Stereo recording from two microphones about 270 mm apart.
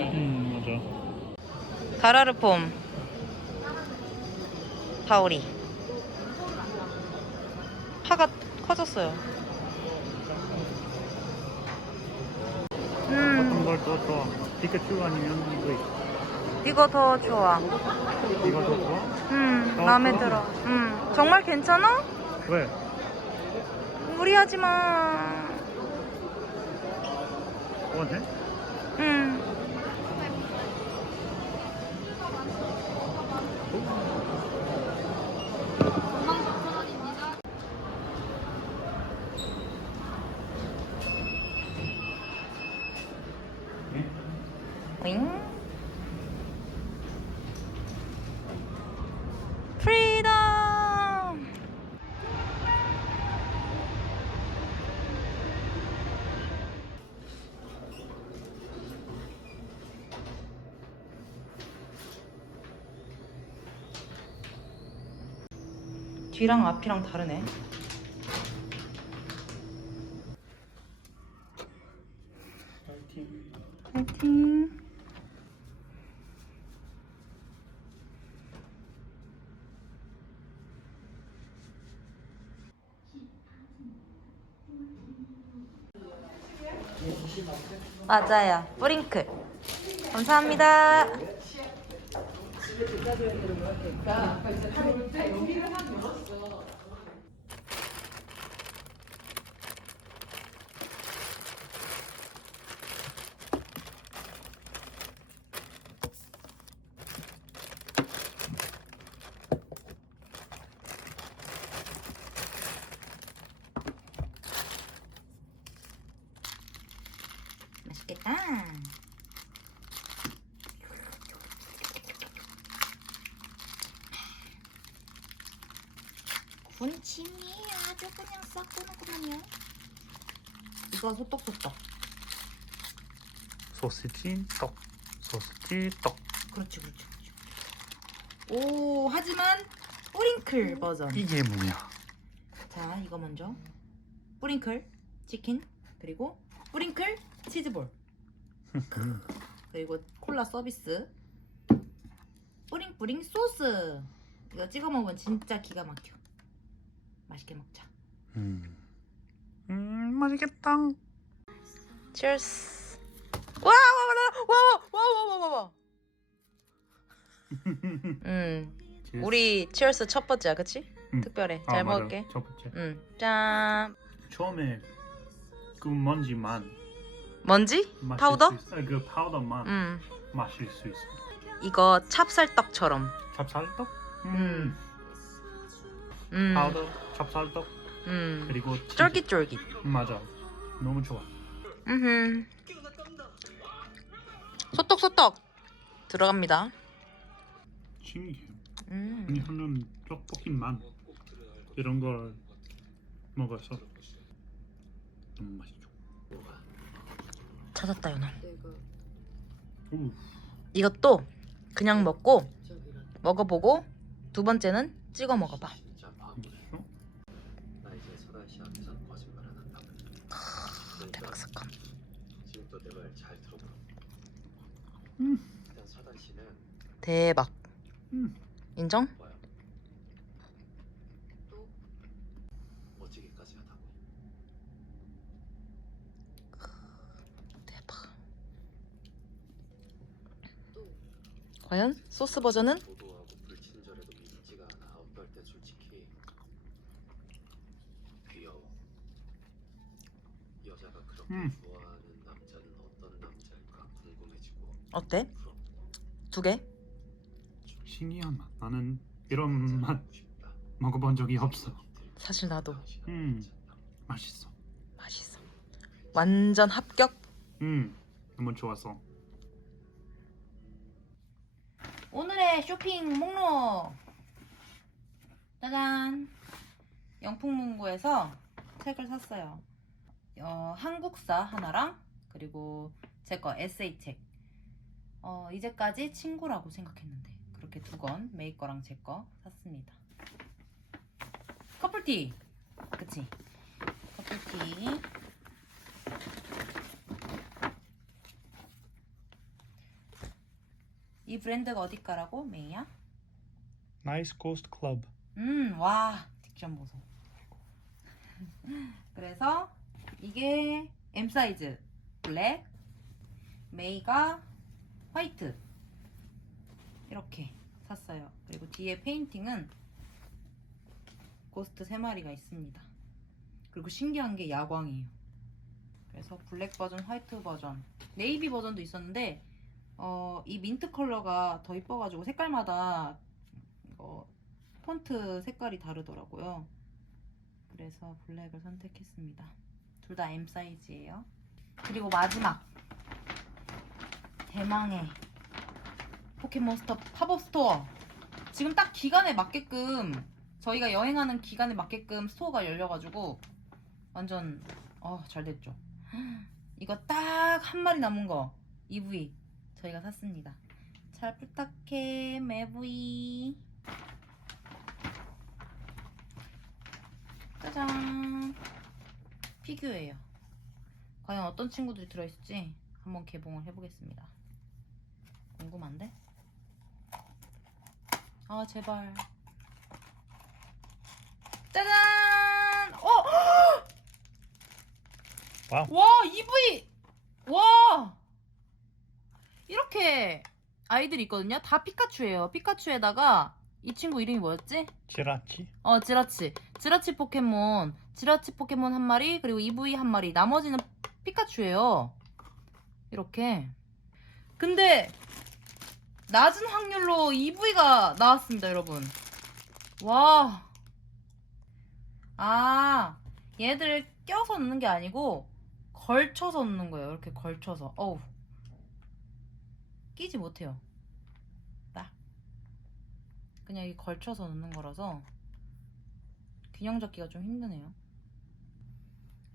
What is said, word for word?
음 맞아. 가라르 폼 다오리 파가 커졌어요. 음. 어떤 걸 더 좋아? 피카츄 아니면 이거 있어? 이거 더 좋아. 이거 더 좋아? 응, 음, 마음에 들어. 응. 음. 정말 괜찮아? 왜? 무리하지 마. 원해? 응. 응? 프리덤! 뒤랑 앞이랑 다르네. 파이팅. 파이팅. 맞아요. 뿌링클. 감사합니다. 맛있겠다. 군침이 아주 그냥 싹 도는구만요. 이거 소떡소떡. 소시지 떡. 소시지 떡. 그렇지 그렇지 그렇지. 오 하지만 뿌링클 버전. 이게 뭐야? 자 이거 먼저 뿌링클 치킨 그리고 뿌링클 치즈볼 그리고 콜라 서비스 뿌링뿌링 소스. 이거 찍어 먹으면 진짜 기가 막혀. 맛있게 먹자. 음, 음 맛있겠다. Cheers. 와와와와와와와와. 음, 우리 Cheers 첫 번째야, 그치? 음. 특별해. 잘 아, 먹을게. 첫 번째. 음, 짠. 처음에 그 먼지만. 먼지? 파우더? 아, 그 파우더만 음. 마실 수 있어. 이거 찹쌀떡처럼. 찹쌀떡? 음. 음. 음. 파우더, 찹쌀떡, 음. 그리고 치즈. 쫄깃쫄깃. 맞아, 너무 좋아. 음. 소떡소떡 들어갑니다. 신기해. 음. 저는 떡볶이만 이런 걸 먹어서 너무 맛있죠. 찾았다 연아. 이것도 그냥 먹고 먹어보고 두 번째는 찍어 먹어봐. 대박 사건. 음. 대박. 음. 인정? 또 멋지게까지 하다고. 대박. 또 과연 소스 버전은? 도도하고 불친절해도 믿지가 않아. 어떨 때 솔직히 귀여워. 여자가 그렇게 음. 좋아하는 남자는 어떤 남자일까 궁금해지고. 어때? 두 개? 신기한 맛. 나는 이런 맛 먹어본 적이 없어. 사실 나도. 음, 맛있어. 맛있어. 완전 합격. 음, 너무 좋았어. 오늘의 쇼핑 목록. 짜잔. 영풍문고에서 책을 샀어요. 어, 한국사 하나랑 그리고 제 거 에세이 책. 어, 이제까지 친구라고 생각했는데 그렇게 두 권, 메이 거랑 제 거 샀습니다. 커플티! 그치? 커플티. 이 브랜드가 어디까라고, 메이야? Nice Coast Club. 음, 와, 딕션 보소. 그래서 이게 M 사이즈 블랙, 메이가 화이트 이렇게 샀어요. 그리고 뒤에 페인팅은 고스트 세 마리가 있습니다. 그리고 신기한 게 야광이에요. 그래서 블랙 버전, 화이트 버전, 네이비 버전도 있었는데 어, 이 민트 컬러가 더 이뻐가지고 색깔마다 어, 폰트 색깔이 다르더라고요. 그래서 블랙을 선택했습니다. 둘 다 M 사이즈예요. 그리고 마지막 대망의 포켓몬스터 팝업 스토어. 지금 딱 기간에 맞게끔 저희가 여행하는 기간에 맞게끔 스토어가 열려가지고 완전 어, 잘 됐죠. 이거 딱 한 마리 남은 거 이브이 저희가 샀습니다. 잘 부탁해 매브이. 짜잔. 피규어예요. 과연 어떤 친구들이 들어있을지 한번 개봉을 해보겠습니다. 궁금한데? 아 제발. 짜잔! 어! 와우. 와 이브이! 와! 이렇게 아이들이 있거든요. 다 피카츄예요. 피카츄에다가 이 친구 이름이 뭐였지? 지라치. 어 지라치. 지라치 포켓몬. 지라치 포켓몬 한 마리 그리고 이브이 한 마리. 나머지는 피카츄예요. 이렇게. 근데 낮은 확률로 이브이가 나왔습니다, 여러분. 와. 아, 얘들 껴서 넣는 게 아니고 걸쳐서 넣는 거예요. 이렇게 걸쳐서. 어우. 끼지 못해요. 딱. 그냥 이 걸쳐서 넣는 거라서 균형 잡기가 좀 힘드네요.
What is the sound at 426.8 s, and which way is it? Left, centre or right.
Speech, centre.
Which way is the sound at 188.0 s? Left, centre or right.
Centre.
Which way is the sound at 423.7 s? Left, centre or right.
Centre.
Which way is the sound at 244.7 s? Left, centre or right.
Left.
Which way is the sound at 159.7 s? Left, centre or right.
Centre.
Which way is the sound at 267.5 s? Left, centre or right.
Centre.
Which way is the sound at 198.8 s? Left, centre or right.
Centre.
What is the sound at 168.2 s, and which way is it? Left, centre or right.
A woman's voice, centre.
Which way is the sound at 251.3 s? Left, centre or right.
Centre.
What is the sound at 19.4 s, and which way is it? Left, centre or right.
Speech, centre.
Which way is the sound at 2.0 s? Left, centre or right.
Centre.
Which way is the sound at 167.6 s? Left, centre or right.
Centre.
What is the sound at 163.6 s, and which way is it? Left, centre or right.
Speech, centre.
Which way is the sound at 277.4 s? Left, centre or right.
Centre.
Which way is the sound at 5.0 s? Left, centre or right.
Centre.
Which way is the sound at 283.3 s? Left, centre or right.
Centre.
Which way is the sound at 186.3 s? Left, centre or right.
Centre.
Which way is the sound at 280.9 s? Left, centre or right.
Centre.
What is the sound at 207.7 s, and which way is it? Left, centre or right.
A woman's voice, centre.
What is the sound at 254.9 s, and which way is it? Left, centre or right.
Speech, centre.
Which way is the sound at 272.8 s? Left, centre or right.
Centre.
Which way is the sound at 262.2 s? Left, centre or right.
Centre.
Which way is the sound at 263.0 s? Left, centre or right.
Centre.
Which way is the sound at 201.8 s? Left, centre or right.
Centre.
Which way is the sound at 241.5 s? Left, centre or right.
Left.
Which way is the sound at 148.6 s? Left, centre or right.
Centre.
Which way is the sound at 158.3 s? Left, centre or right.
Centre.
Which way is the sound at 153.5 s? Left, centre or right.
Right.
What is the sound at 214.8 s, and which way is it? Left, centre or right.
A woman's voice, centre.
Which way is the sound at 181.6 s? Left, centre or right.
Centre.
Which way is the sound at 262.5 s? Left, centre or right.
Centre.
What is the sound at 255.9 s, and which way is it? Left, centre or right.
Chewing, centre.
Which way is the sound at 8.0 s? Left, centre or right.
Centre.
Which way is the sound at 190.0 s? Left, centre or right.
Centre.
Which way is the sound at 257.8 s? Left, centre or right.
Centre.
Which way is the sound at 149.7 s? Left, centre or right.
Right.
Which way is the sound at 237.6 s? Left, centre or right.
Centre.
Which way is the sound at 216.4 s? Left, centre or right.
Centre.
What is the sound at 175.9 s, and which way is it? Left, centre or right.
A woman's voice, centre.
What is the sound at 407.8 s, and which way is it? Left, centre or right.
Speech, right.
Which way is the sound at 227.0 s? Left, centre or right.
Centre.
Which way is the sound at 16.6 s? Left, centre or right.
Centre.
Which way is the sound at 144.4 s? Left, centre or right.
Right.